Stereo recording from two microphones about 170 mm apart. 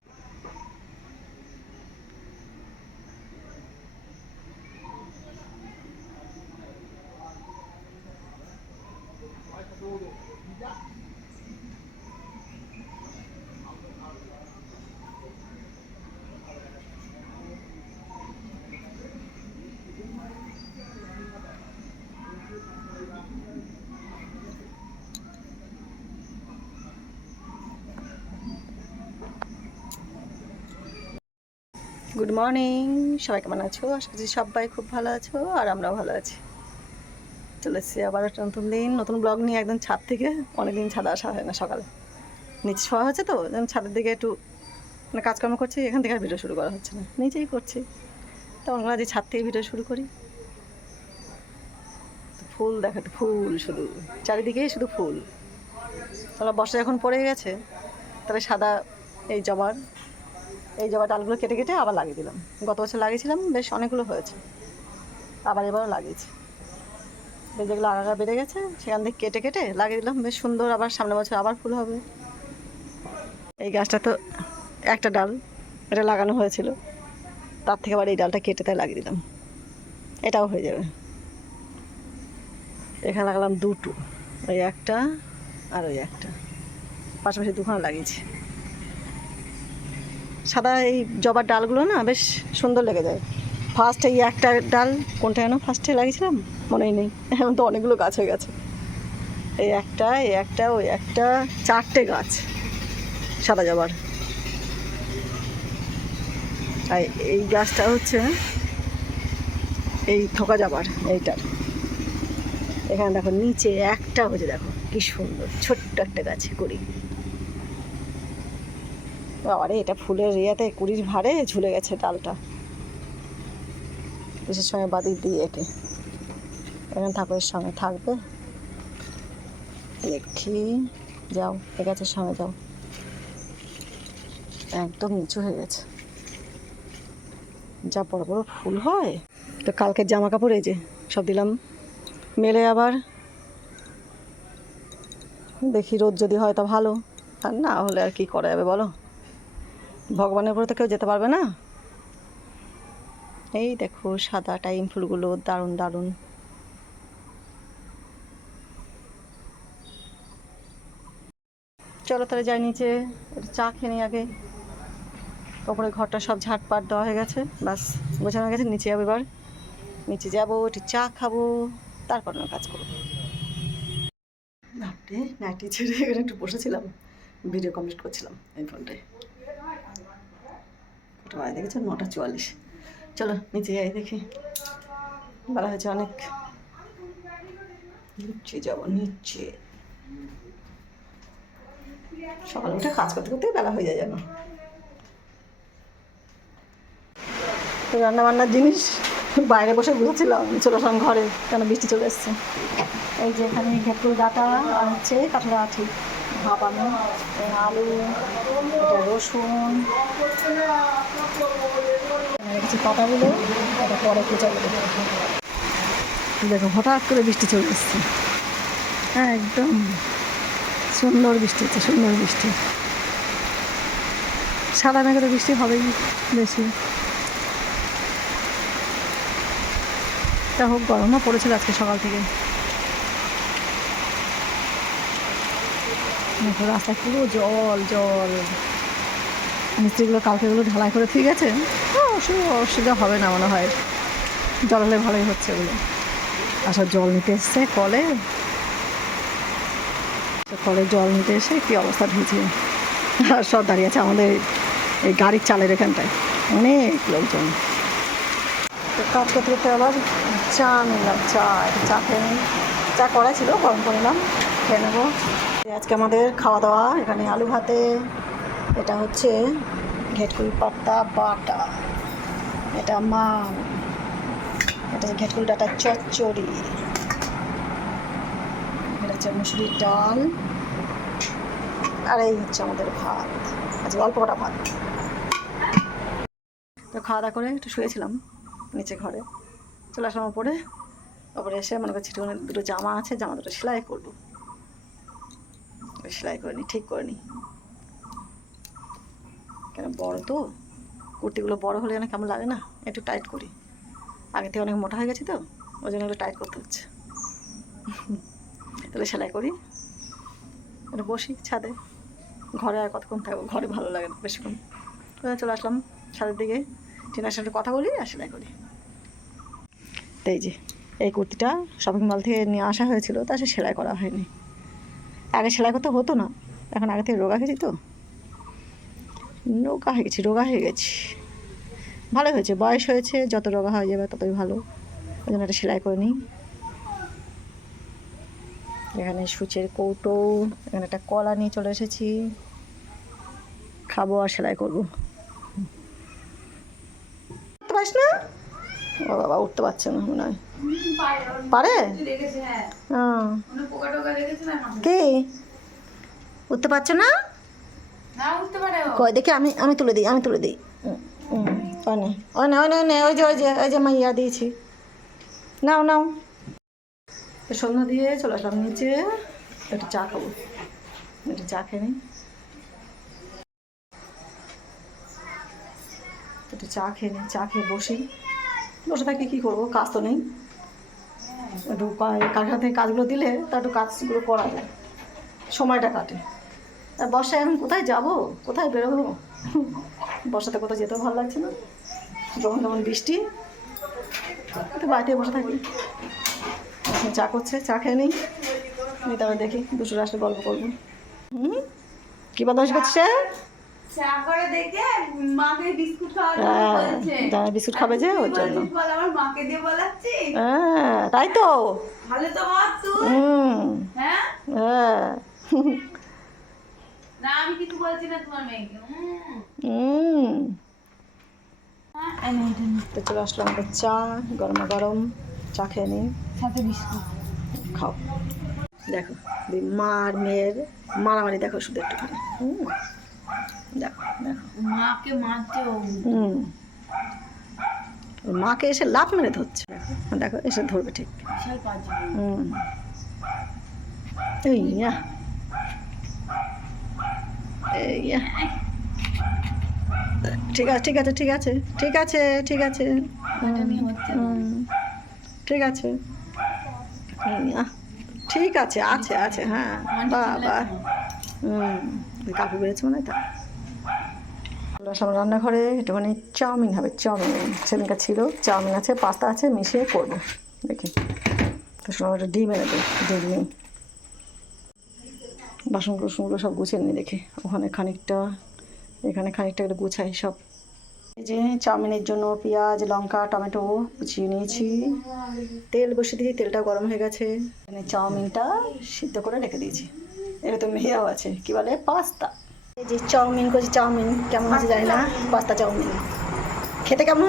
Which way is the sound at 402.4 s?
10° right (ahead or behind).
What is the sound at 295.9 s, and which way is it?
Speech, centre (ahead or behind).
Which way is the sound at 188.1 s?
Centre (ahead or behind).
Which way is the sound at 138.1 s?
10° left (ahead or behind).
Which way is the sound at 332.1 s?
5° right (ahead or behind).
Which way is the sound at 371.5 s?
5° left (ahead or behind).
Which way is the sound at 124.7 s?
15° right (ahead or behind).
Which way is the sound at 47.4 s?
5° right (ahead or behind).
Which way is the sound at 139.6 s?
25° right (ahead or behind).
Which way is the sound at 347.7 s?
Centre (ahead or behind).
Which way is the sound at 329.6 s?
10° left (ahead or behind).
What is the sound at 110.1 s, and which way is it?
Speech, 25° right (ahead or behind).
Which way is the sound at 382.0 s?
Centre (ahead or behind).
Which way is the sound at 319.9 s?
Centre (ahead or behind).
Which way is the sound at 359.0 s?
25° right (ahead or behind).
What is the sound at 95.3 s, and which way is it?
Speech, 5° left (ahead or behind).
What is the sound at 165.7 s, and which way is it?
Speech, 10° left (ahead or behind).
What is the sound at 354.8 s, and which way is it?
Speech, 10° right (ahead or behind).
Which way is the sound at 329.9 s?
5° right (ahead or behind).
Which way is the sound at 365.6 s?
10° right (ahead or behind).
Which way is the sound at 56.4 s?
5° left (ahead or behind).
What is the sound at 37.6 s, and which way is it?
Speech, centre (ahead or behind).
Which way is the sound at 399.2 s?
Centre (ahead or behind).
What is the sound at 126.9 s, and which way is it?
Speech, 10° right (ahead or behind).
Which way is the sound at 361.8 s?
10° right (ahead or behind).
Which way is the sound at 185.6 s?
5° right (ahead or behind).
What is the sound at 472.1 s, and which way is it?
A woman's voice, 5° right (ahead or behind).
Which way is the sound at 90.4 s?
20° right (ahead or behind).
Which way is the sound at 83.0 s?
10° right (ahead or behind).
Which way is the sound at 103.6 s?
10° right (ahead or behind).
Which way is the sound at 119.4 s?
10° right (ahead or behind).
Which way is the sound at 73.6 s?
10° right (ahead or behind).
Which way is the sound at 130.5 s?
20° right (ahead or behind).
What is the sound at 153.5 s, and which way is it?
Speech, centre (ahead or behind).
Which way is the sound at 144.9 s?
55° right (ahead or behind).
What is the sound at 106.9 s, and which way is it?
Speech, 10° right (ahead or behind).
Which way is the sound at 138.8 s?
10° right (ahead or behind).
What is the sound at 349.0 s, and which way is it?
A woman's voice, 10° left (ahead or behind).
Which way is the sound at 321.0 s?
10° right (ahead or behind).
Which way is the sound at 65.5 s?
30° left (ahead or behind).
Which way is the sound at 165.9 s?
5° right (ahead or behind).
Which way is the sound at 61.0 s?
5° left (ahead or behind).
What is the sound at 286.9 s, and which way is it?
Speech, 5° left (ahead or behind).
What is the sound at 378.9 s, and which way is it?
A woman's voice, centre (ahead or behind).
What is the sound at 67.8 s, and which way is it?
Speech, centre (ahead or behind).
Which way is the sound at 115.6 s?
5° right (ahead or behind).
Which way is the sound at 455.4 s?
Centre (ahead or behind).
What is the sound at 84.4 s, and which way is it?
Speech, 5° left (ahead or behind).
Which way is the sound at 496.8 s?
Centre (ahead or behind).